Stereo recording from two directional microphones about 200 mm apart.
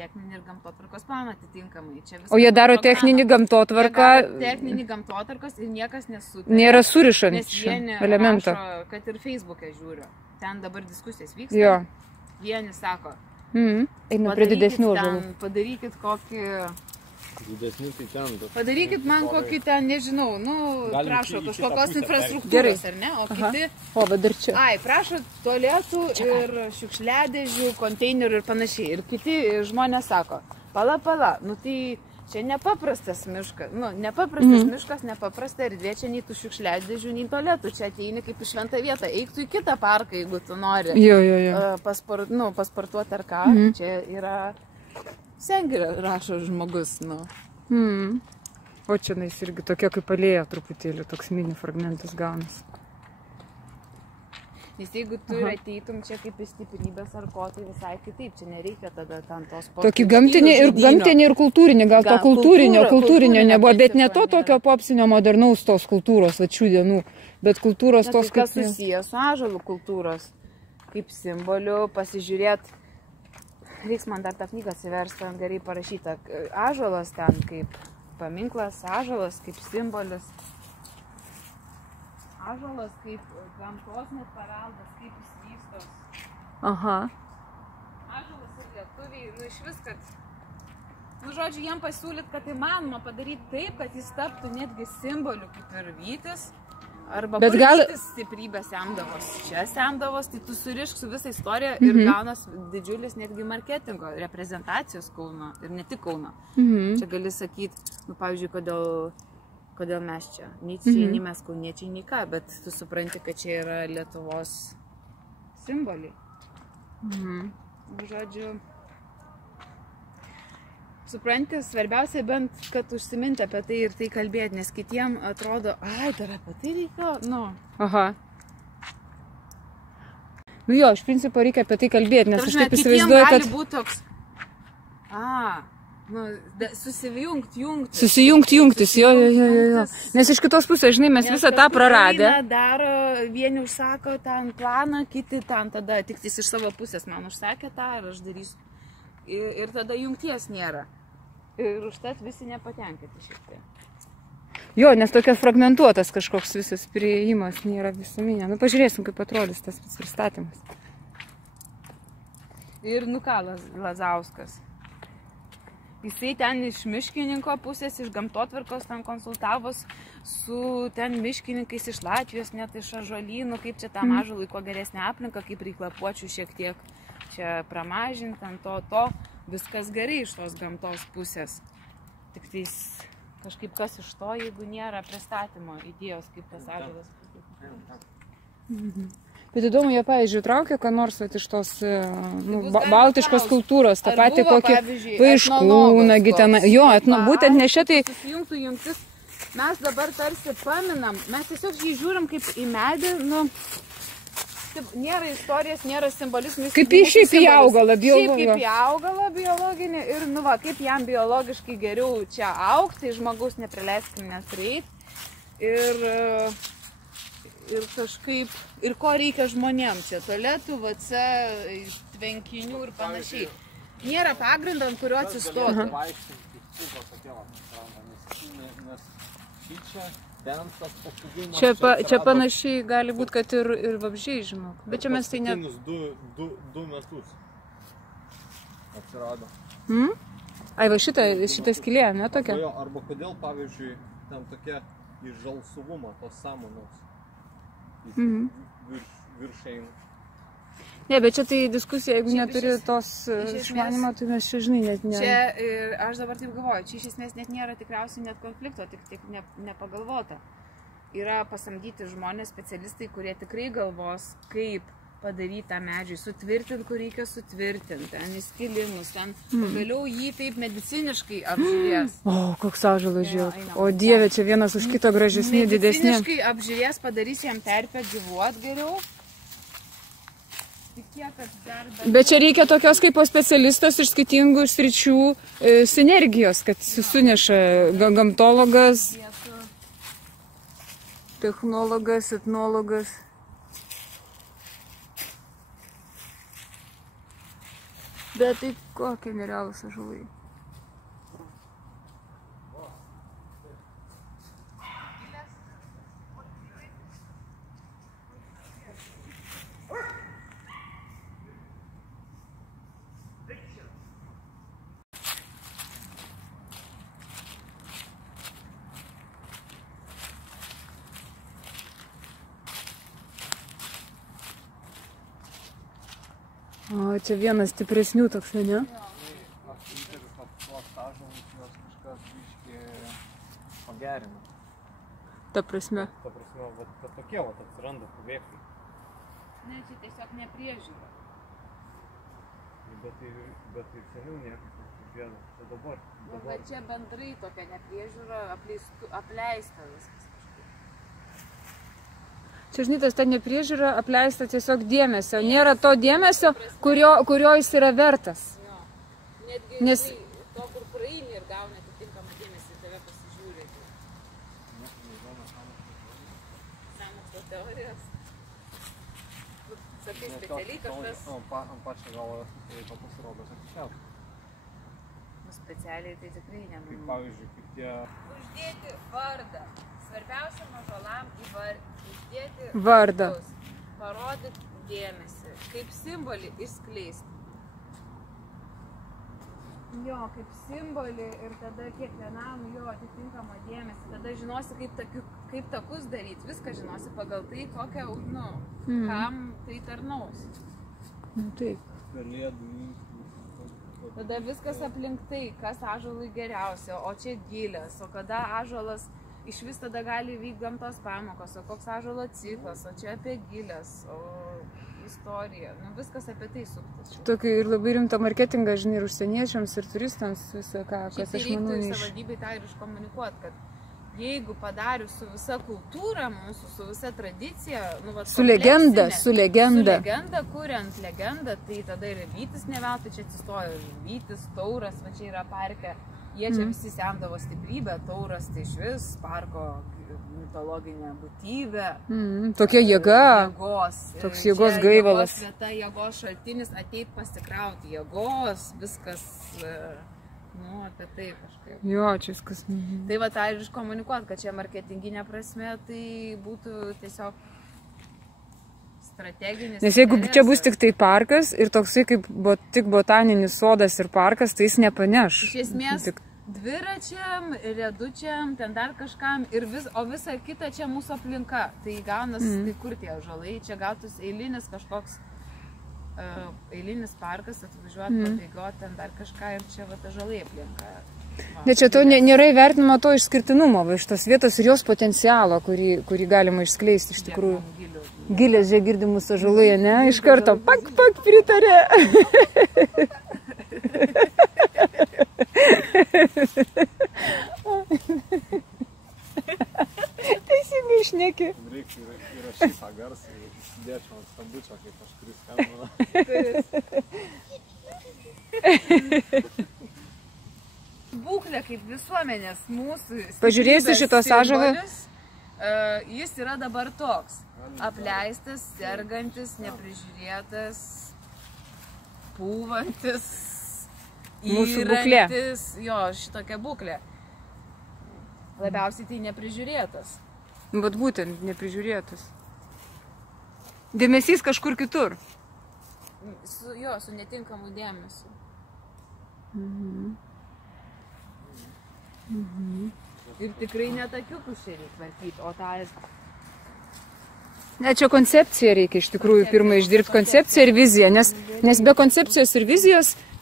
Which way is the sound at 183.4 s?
20° left (ahead or behind).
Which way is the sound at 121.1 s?
40° right (ahead or behind).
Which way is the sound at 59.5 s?
45° right (ahead or behind).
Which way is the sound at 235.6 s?
40° right (ahead or behind).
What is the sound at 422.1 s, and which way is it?
Speech, 5° right (ahead or behind).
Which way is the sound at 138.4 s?
30° right (ahead or behind).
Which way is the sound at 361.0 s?
20° right (ahead or behind).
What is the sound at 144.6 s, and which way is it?
Speech, 5° left (ahead or behind).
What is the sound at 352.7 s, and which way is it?
Speech, 15° right (ahead or behind).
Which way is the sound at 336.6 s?
45° left (ahead or behind).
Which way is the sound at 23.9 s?
20° right (ahead or behind).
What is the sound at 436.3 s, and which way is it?
Speech, 20° right (ahead or behind).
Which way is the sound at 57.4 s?
10° right (ahead or behind).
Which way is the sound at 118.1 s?
45° right (ahead or behind).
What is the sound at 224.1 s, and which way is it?
Speech, 55° right (ahead or behind).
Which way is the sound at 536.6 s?
20° left (ahead or behind).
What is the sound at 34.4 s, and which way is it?
Speech, 25° right (ahead or behind).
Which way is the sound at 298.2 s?
Centre (ahead or behind).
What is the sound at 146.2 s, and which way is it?
Speech, 50° right (ahead or behind).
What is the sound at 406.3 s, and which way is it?
Speech, centre (ahead or behind).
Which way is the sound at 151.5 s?
5° right (ahead or behind).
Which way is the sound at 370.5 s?
10° right (ahead or behind).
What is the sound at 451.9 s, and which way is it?
Speech, 5° right (ahead or behind).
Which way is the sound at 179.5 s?
30° left (ahead or behind).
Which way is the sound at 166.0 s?
5° left (ahead or behind).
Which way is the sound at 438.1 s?
15° right (ahead or behind).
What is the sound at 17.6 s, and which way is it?
Speech, 35° left (ahead or behind).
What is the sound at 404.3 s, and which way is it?
Speech, 20° right (ahead or behind).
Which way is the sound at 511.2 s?
5° left (ahead or behind).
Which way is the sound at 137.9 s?
35° right (ahead or behind).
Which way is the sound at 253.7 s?
15° right (ahead or behind).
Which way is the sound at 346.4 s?
25° left (ahead or behind).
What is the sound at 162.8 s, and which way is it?
Speech, 25° left (ahead or behind).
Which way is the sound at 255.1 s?
50° right (ahead or behind).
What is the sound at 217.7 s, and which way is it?
Speech, 25° right (ahead or behind).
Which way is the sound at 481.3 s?
15° right (ahead or behind).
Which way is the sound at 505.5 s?
10° right (ahead or behind).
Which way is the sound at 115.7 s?
45° right (ahead or behind).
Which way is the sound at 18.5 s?
55° right (ahead or behind).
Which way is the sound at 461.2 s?
10° right (ahead or behind).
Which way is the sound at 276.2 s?
55° right (ahead or behind).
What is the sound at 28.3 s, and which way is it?
Speech, 50° right (ahead or behind).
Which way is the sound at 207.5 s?
45° right (ahead or behind).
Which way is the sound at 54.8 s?
55° right (ahead or behind).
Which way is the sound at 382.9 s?
15° right (ahead or behind).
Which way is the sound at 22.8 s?
40° right (ahead or behind).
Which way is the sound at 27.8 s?
30° right (ahead or behind).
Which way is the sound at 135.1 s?
Centre (ahead or behind).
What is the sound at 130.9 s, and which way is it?
Speech, 35° right (ahead or behind).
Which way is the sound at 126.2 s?
35° right (ahead or behind).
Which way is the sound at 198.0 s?
15° right (ahead or behind).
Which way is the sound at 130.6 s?
15° right (ahead or behind).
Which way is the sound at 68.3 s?
10° right (ahead or behind).